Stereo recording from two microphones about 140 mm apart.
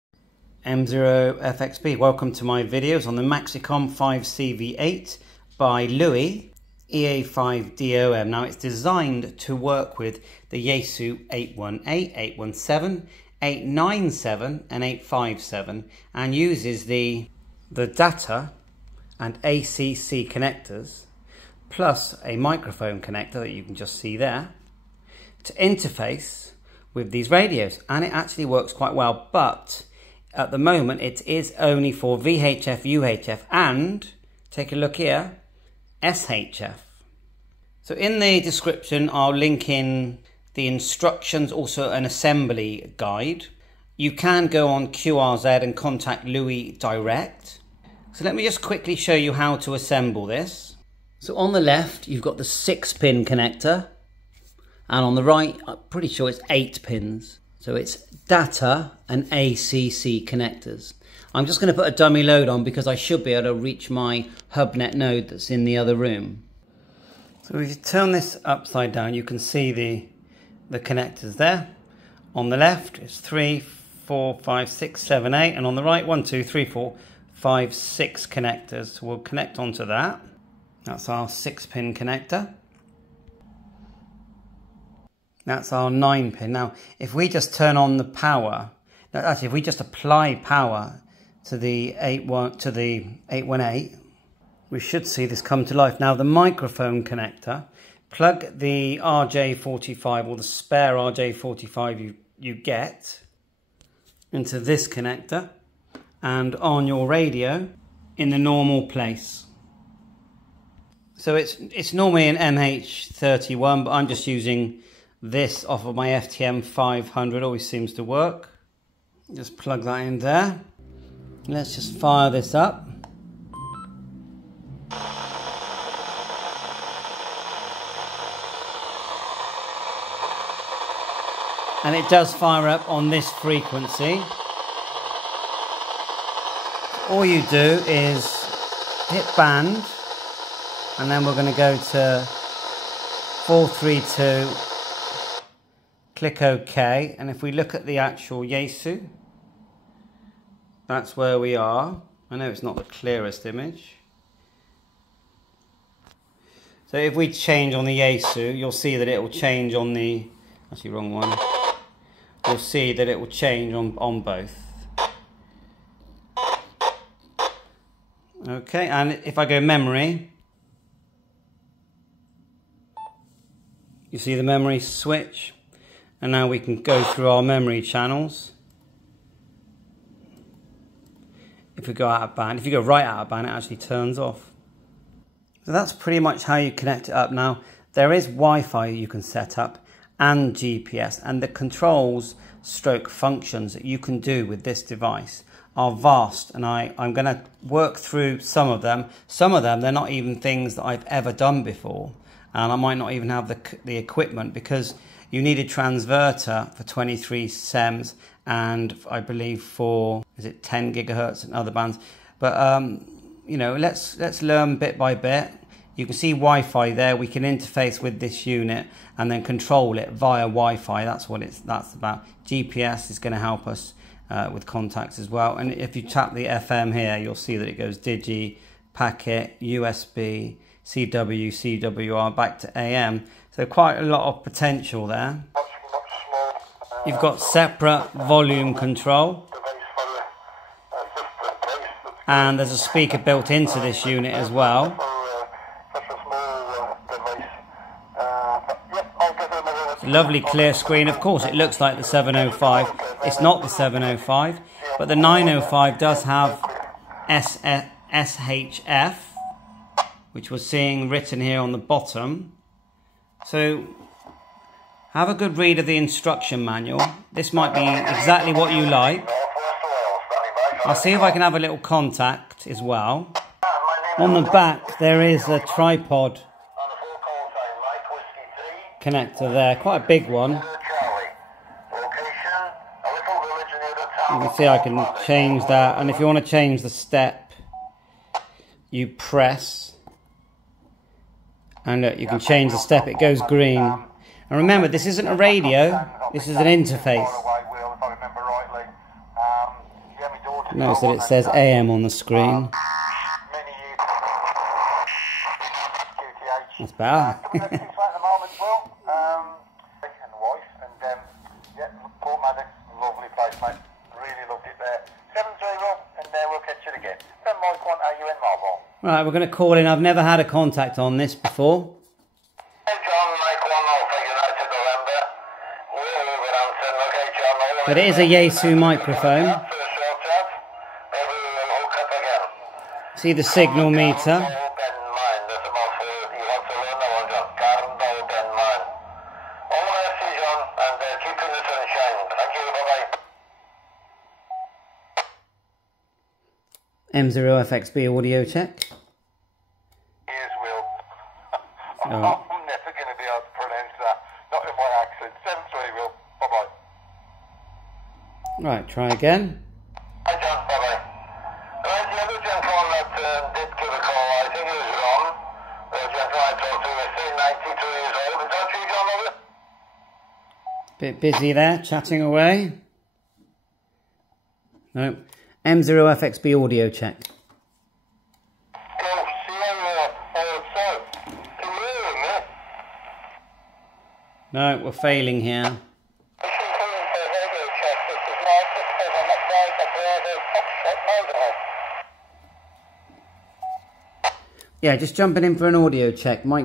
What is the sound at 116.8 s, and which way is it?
Speech, 5° right (ahead or behind).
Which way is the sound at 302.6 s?
25° right (ahead or behind).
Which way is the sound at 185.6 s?
15° right (ahead or behind).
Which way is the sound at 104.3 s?
10° right (ahead or behind).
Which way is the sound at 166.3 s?
55° right (ahead or behind).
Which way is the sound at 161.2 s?
40° right (ahead or behind).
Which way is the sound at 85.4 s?
20° right (ahead or behind).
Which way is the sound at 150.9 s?
5° right (ahead or behind).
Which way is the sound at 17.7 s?
15° right (ahead or behind).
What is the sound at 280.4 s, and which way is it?
Radio, 30° right (ahead or behind).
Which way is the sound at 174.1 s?
15° right (ahead or behind).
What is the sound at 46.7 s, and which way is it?
Speech, centre (ahead or behind).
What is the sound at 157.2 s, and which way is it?
Speech, 5° right (ahead or behind).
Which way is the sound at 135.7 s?
35° right (ahead or behind).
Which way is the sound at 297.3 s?
25° right (ahead or behind).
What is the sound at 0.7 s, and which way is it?
Speech, 5° right (ahead or behind).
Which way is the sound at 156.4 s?
Centre (ahead or behind).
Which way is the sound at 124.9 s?
50° right (ahead or behind).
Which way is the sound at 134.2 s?
35° right (ahead or behind).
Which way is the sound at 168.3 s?
10° right (ahead or behind).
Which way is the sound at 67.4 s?
15° right (ahead or behind).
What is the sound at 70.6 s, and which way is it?
Speech, 10° right (ahead or behind).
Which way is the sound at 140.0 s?
25° right (ahead or behind).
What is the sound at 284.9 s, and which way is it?
Speech, 25° right (ahead or behind).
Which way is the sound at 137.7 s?
25° right (ahead or behind).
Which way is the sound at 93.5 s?
20° right (ahead or behind).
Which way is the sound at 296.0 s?
25° right (ahead or behind).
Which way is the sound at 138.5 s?
25° right (ahead or behind).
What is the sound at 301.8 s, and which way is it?
Speech, 60° right (ahead or behind).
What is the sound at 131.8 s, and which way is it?
Speech, 10° right (ahead or behind).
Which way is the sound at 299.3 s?
20° right (ahead or behind).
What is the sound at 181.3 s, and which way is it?
Speech, 15° right (ahead or behind).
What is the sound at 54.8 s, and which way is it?
Speech, 5° right (ahead or behind).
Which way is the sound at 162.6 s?
10° right (ahead or behind).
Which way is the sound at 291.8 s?
5° right (ahead or behind).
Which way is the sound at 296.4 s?
10° left (ahead or behind).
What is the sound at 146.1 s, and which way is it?
Speech, 15° right (ahead or behind).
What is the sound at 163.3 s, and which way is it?
Speech, 10° right (ahead or behind).